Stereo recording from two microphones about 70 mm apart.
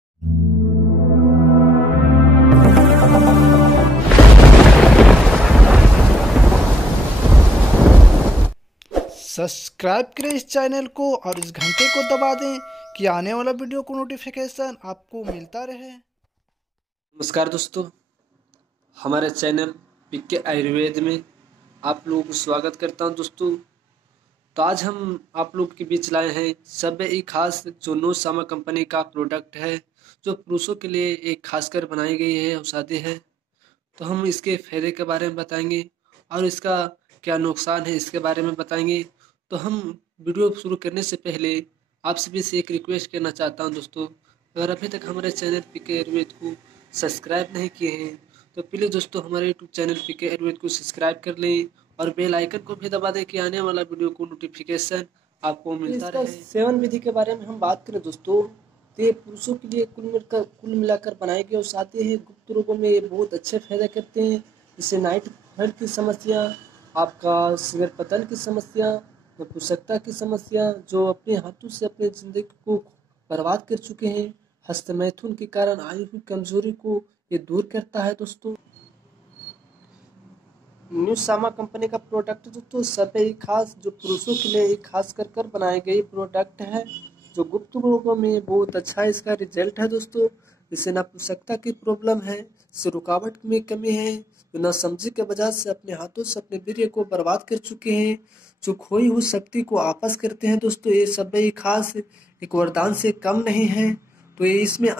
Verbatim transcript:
Subscribe करें इस channel को और इस घंटे को दबा दें कि आने वाला वीडियो को नोटिफिकेशन आपको मिलता रहे। नमस्कार दोस्तों, हमारे चैनल पीके आयुर्वेद में आप लोगों को स्वागत करता हूं। दोस्तों, तो आज हम आप लोग के बीच लाए हैं सब एक खास जो नोसामा कंपनी का प्रोडक्ट है, जो पुरुषों के लिए एक खासकर बनाई गई है औषधि है। तो हम इसके फायदे के बारे में बताएंगे और इसका क्या नुकसान है इसके बारे में बताएंगे। तो हम वीडियो शुरू करने से पहले आप सभी से एक रिक्वेस्ट करना चाहता हूं दोस्तों, अगर अभी तक हमारे चैनल पीके आयुर्वेद को सब्सक्राइब नहीं किए हैं तो प्लीज़ दोस्तों हमारे यूट्यूब चैनल पीके आयुर्वेद को सब्सक्राइब कर लें और बेल आइकन को भी दबा दें कि आने वाला वीडियो को नोटिफिकेशन आपको मिलता रहे। सेवन विधि के बारे में हम बात करें दोस्तों, तो ये पुरुषों के लिए कुल मिलकर कुल मिलाकर बनाए गए औषधि है। गुप्त रोगों में ये बहुत अच्छे फायदा करते हैं, जैसे नाइट हेड की समस्या, आपका सिर पतन की समस्या, नपुंसकता की समस्या, जो अपने हाथों से अपने जिंदगी को बर्बाद कर चुके हैं, हस्तमैथुन के कारण आयु की कमजोरी को ये दूर करता है। दोस्तों, नोसामा कंपनी का प्रोडक्ट दोस्तों सब एक खास जो पुरुषों के लिए एक खास कर कर बनाए गए प्रोडक्ट है, जो गुप्त रोगों में बहुत अच्छा इसका रिजल्ट है। दोस्तों, जैसे नपुंसकता की प्रॉब्लम है, से रुकावट में कमी है, जो न समझी के वजह से अपने हाथों से अपने वीर्य को बर्बाद कर चुके हैं, जो खोई हुई शक्ति को वापस करते हैं। दोस्तों, ये सब खास एक वरदान से कम नहीं है। तो ये इसमें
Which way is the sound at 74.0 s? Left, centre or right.
Right.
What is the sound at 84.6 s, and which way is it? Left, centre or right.
Speech, centre.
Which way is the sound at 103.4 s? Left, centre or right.
Centre.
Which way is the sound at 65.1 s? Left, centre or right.
Right.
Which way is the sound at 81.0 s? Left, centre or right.
Centre.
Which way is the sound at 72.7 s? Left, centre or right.
Right.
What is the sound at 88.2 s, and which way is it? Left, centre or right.
Speech, left.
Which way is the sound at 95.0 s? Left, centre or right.
Centre.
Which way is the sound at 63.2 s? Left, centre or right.
Right.